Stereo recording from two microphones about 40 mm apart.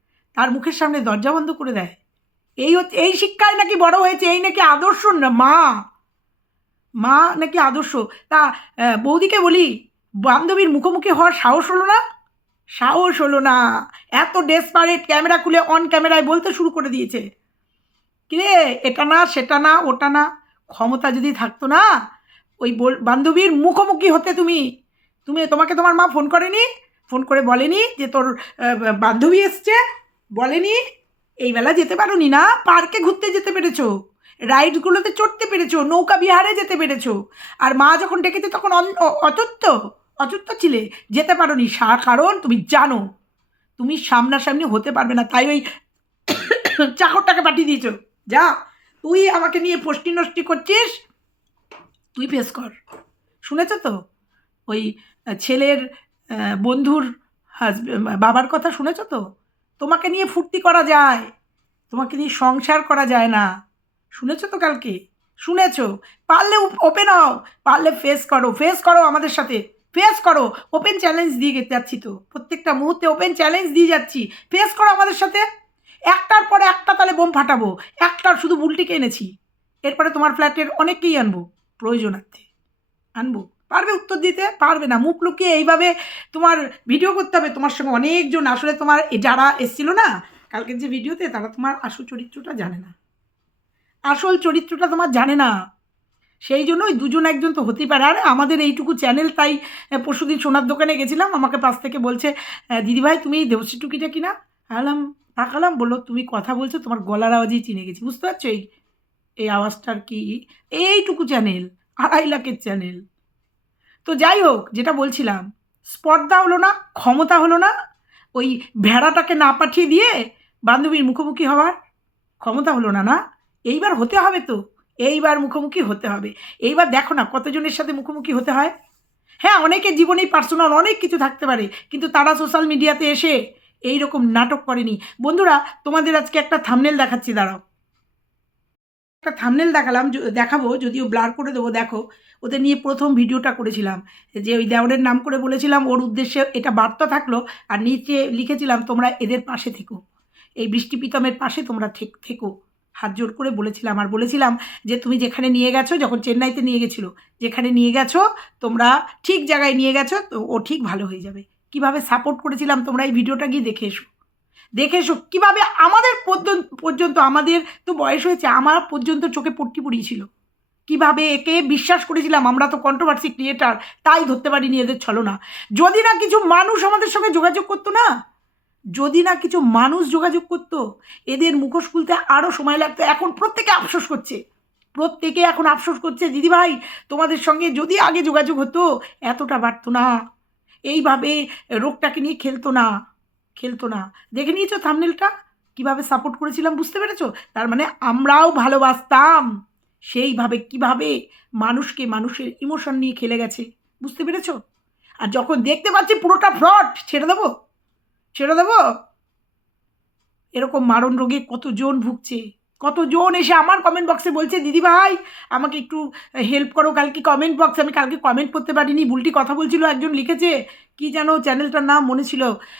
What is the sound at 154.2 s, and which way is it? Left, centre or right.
A woman's voice, right.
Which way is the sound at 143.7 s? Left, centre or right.
Right.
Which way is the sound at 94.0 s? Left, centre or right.
Right.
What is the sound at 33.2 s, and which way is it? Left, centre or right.
A woman's voice, right.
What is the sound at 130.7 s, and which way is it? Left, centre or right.
Speech, right.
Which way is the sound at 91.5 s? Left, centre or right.
Right.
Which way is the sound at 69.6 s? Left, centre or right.
Right.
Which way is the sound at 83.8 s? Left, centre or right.
Right.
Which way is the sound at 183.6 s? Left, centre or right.
Right.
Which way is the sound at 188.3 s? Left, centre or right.
Right.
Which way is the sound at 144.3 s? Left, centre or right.
Right.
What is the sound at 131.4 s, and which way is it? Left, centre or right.
A woman's voice, right.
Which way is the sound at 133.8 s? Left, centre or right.
Right.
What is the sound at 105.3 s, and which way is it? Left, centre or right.
Speech, right.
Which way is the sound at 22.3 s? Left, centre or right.
Right.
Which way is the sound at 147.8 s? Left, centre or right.
Right.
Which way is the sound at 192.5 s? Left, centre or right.
Right.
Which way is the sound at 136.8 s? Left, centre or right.
Right.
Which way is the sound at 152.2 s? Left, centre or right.
Right.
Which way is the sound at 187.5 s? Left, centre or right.
Right.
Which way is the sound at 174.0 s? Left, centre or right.
Right.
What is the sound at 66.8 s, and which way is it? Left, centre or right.
Speech, right.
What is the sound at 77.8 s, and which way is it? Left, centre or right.
A woman's voice, right.